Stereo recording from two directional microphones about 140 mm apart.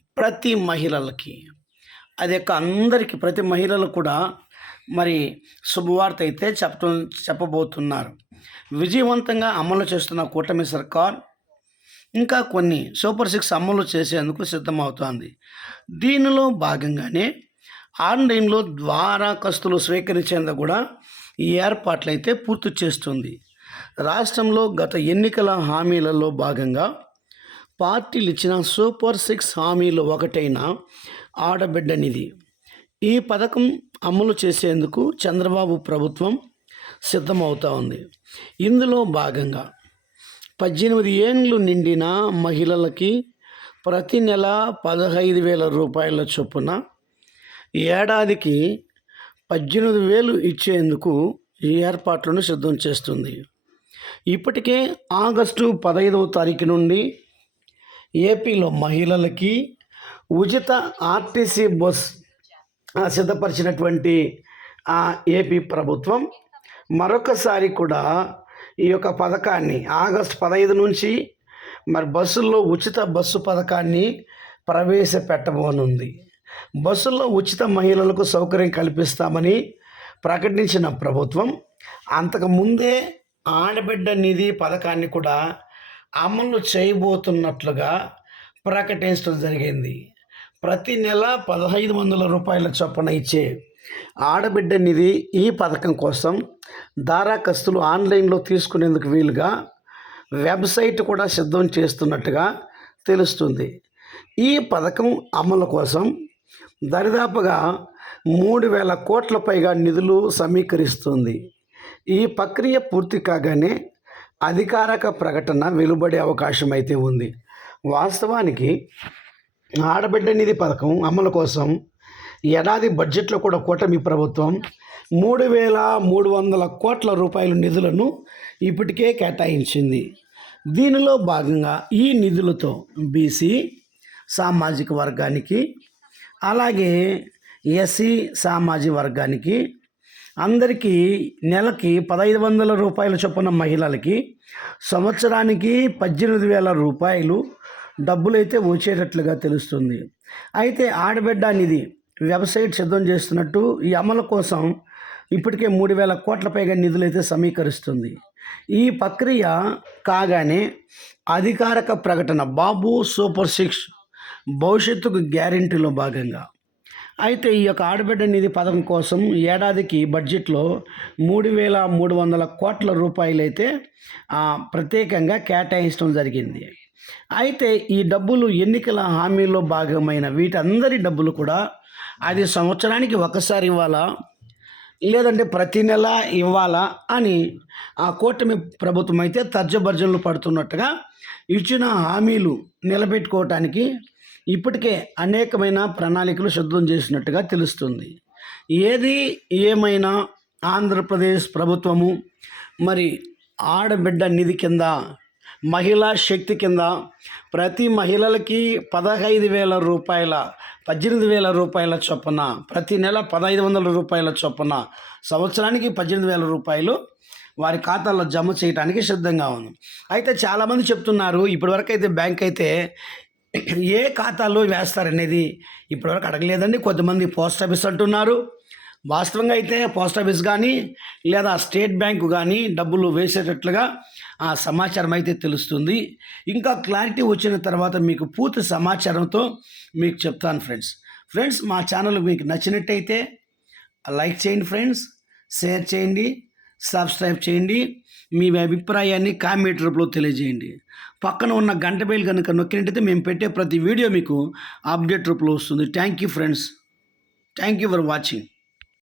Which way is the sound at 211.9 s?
15° right (ahead or behind).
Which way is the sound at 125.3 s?
25° right (ahead or behind).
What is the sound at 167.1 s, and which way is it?
Speech, 60° right (ahead or behind).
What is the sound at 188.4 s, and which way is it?
Speech, 35° right (ahead or behind).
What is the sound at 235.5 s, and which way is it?
Speech, 10° right (ahead or behind).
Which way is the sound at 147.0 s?
30° right (ahead or behind).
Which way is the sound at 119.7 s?
5° left (ahead or behind).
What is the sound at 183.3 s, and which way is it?
Speech, 35° right (ahead or behind).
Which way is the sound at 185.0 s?
30° right (ahead or behind).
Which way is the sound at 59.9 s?
20° right (ahead or behind).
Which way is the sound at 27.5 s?
40° right (ahead or behind).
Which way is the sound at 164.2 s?
10° right (ahead or behind).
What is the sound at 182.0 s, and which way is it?
Speech, 15° right (ahead or behind).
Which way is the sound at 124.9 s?
15° right (ahead or behind).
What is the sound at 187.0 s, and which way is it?
Speech, 25° right (ahead or behind).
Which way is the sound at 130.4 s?
35° right (ahead or behind).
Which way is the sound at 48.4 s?
25° right (ahead or behind).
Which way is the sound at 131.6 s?
50° right (ahead or behind).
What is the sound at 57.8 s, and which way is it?
Speech, 35° right (ahead or behind).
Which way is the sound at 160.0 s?
15° right (ahead or behind).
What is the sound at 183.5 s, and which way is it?
Speech, 60° right (ahead or behind).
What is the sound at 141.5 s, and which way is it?
A man's voice, 20° right (ahead or behind).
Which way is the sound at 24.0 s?
25° right (ahead or behind).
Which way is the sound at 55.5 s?
Centre (ahead or behind).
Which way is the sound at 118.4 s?
15° right (ahead or behind).